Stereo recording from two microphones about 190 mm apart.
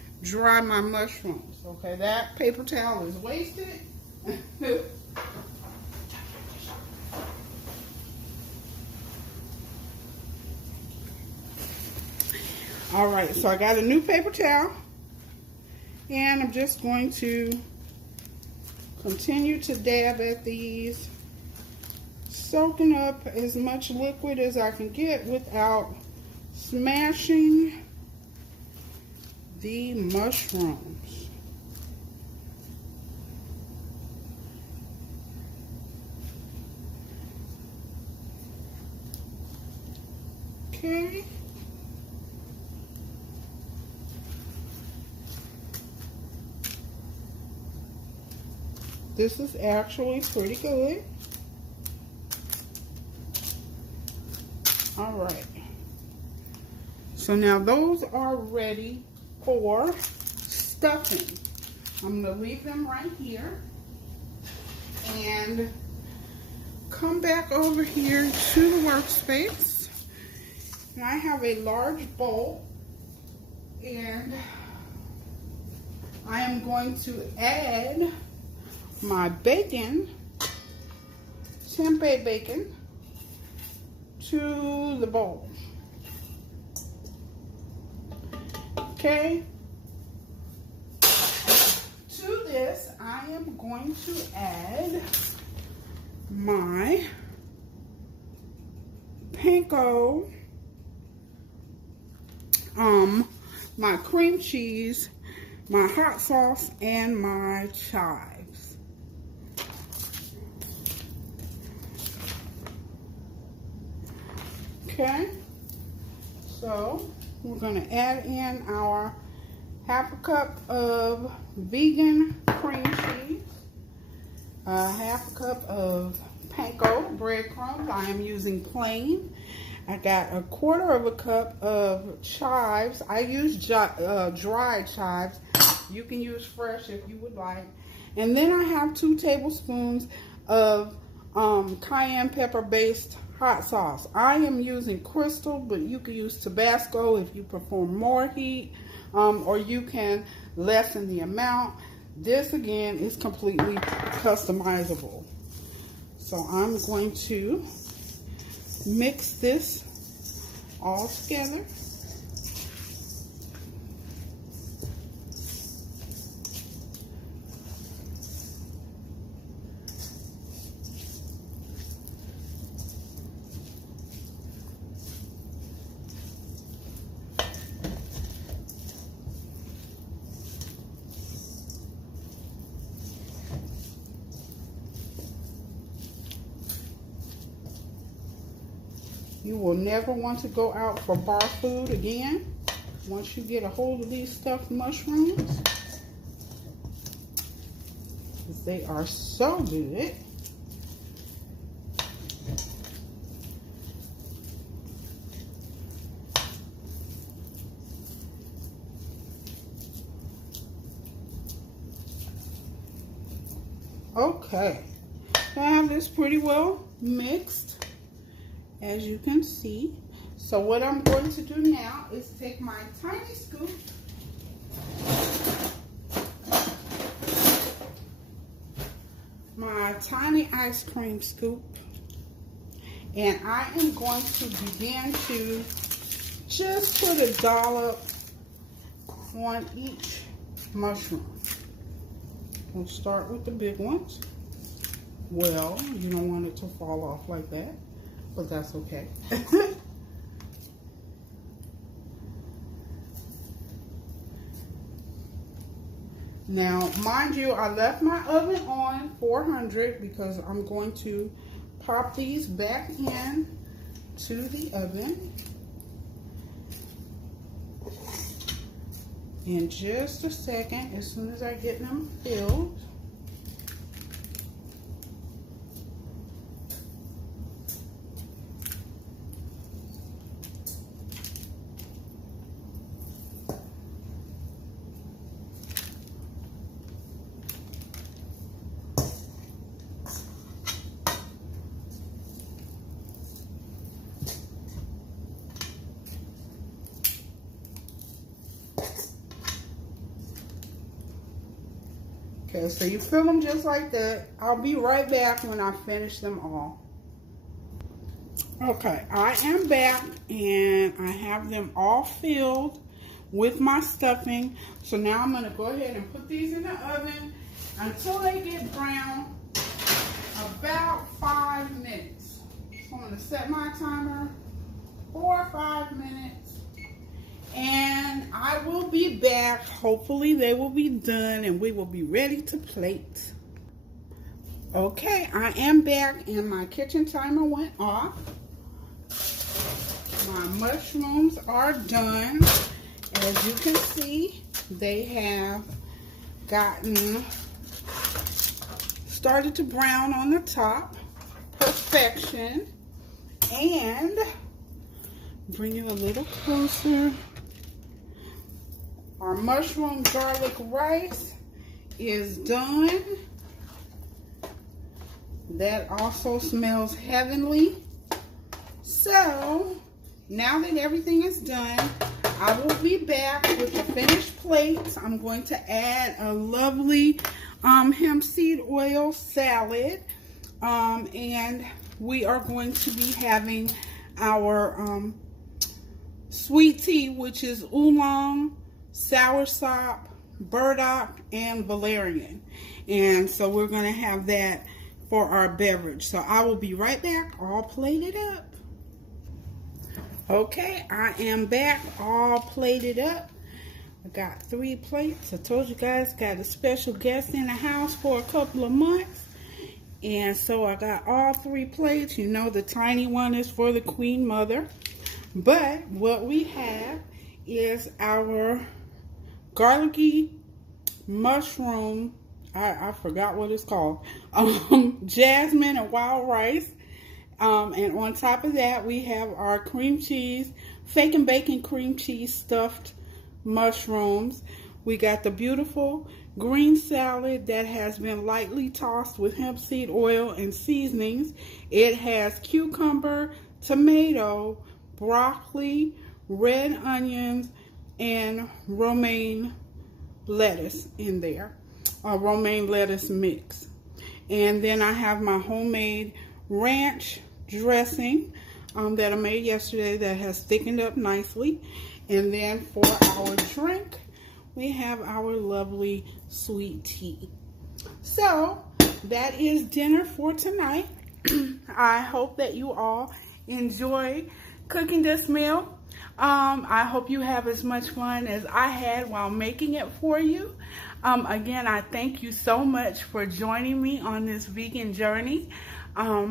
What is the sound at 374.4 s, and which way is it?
Speech, 25° right (ahead or behind).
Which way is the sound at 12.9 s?
40° right (ahead or behind).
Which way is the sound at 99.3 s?
75° right (ahead or behind).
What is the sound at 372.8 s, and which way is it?
Speech, 25° right (ahead or behind).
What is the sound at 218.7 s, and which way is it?
A woman's voice, 30° right (ahead or behind).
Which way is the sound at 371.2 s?
35° right (ahead or behind).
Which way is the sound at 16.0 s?
45° right (ahead or behind).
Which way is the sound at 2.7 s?
90° right.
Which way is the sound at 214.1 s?
25° right (ahead or behind).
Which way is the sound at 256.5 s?
20° right (ahead or behind).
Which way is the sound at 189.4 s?
25° right (ahead or behind).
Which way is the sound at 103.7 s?
45° right (ahead or behind).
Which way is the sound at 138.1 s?
25° right (ahead or behind).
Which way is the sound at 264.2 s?
20° right (ahead or behind).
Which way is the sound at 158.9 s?
35° right (ahead or behind).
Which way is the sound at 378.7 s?
35° right (ahead or behind).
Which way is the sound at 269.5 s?
30° right (ahead or behind).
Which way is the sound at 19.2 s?
40° right (ahead or behind).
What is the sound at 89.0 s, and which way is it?
A woman's voice, 30° right (ahead or behind).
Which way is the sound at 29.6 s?
50° right (ahead or behind).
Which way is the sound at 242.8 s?
35° right (ahead or behind).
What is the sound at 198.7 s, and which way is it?
Speech, 25° right (ahead or behind).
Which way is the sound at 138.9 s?
25° right (ahead or behind).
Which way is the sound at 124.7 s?
25° right (ahead or behind).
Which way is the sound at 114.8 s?
40° right (ahead or behind).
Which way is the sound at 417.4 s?
45° right (ahead or behind).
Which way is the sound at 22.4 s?
45° right (ahead or behind).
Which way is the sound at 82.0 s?
25° right (ahead or behind).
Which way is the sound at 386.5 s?
30° right (ahead or behind).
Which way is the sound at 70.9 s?
50° right (ahead or behind).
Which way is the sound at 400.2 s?
50° right (ahead or behind).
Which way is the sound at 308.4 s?
40° right (ahead or behind).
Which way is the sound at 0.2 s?
60° right (ahead or behind).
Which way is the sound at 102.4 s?
65° right (ahead or behind).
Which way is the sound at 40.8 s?
40° right (ahead or behind).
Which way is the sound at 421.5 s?
30° right (ahead or behind).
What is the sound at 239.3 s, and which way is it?
Speech, 15° right (ahead or behind).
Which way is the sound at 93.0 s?
20° right (ahead or behind).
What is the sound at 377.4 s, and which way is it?
Speech, 75° right (ahead or behind).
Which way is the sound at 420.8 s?
35° right (ahead or behind).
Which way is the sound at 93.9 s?
10° right (ahead or behind).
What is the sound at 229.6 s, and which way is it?
A woman's voice, 35° right (ahead or behind).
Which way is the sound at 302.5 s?
20° right (ahead or behind).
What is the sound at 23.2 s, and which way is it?
A woman's voice, 45° right (ahead or behind).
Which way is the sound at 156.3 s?
30° right (ahead or behind).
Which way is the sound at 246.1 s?
30° right (ahead or behind).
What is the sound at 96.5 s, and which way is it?
Speech, 55° right (ahead or behind).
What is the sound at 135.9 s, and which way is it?
A woman's voice, 10° right (ahead or behind).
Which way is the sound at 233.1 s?
35° right (ahead or behind).